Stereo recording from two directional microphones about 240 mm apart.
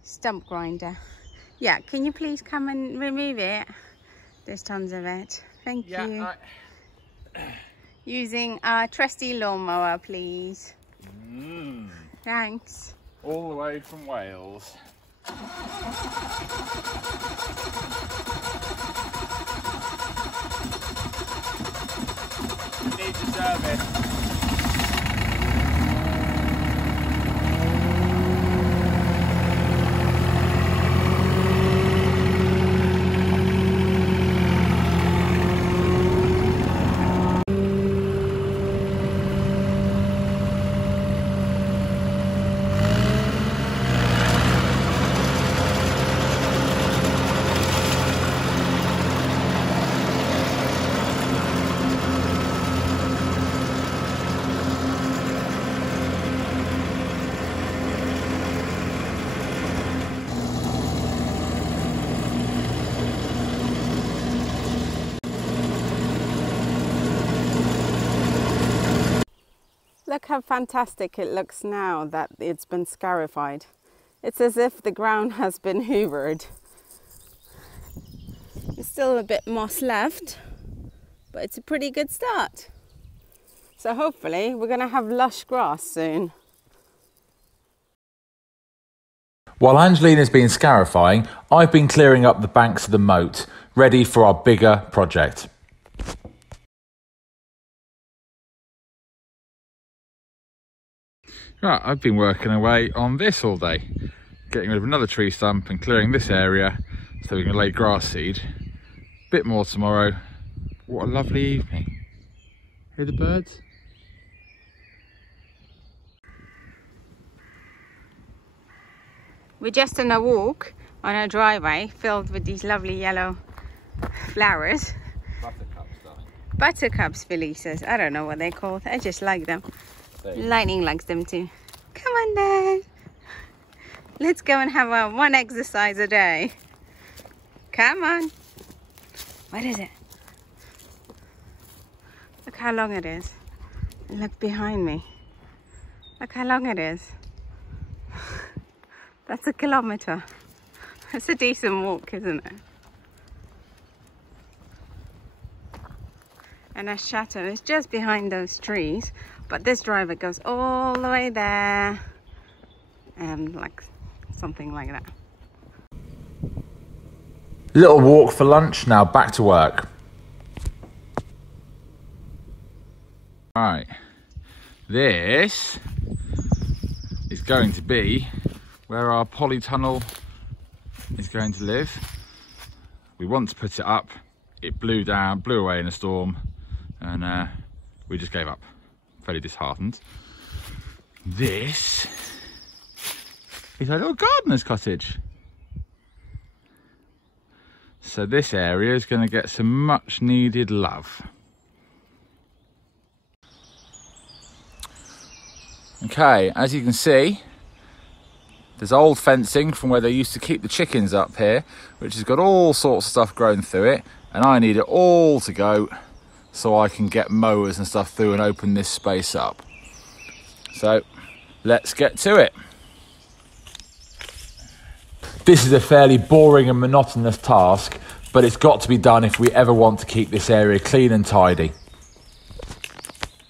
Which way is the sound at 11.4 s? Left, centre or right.
Left.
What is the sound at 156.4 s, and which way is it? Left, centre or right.
Speech, centre.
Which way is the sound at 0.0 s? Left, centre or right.
Centre.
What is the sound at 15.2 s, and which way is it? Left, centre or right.
Engine starting, centre.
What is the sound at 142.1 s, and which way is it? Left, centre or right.
Speech, centre.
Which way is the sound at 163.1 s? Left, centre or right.
Centre.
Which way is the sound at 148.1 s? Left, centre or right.
Centre.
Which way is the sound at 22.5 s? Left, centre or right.
Centre.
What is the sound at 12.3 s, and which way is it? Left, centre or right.
Speech, centre.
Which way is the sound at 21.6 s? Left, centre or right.
Centre.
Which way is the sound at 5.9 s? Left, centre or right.
Centre.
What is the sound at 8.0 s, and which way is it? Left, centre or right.
Speech, centre.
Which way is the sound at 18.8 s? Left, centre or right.
Centre.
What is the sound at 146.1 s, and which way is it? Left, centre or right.
Speech, centre.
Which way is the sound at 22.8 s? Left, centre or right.
Centre.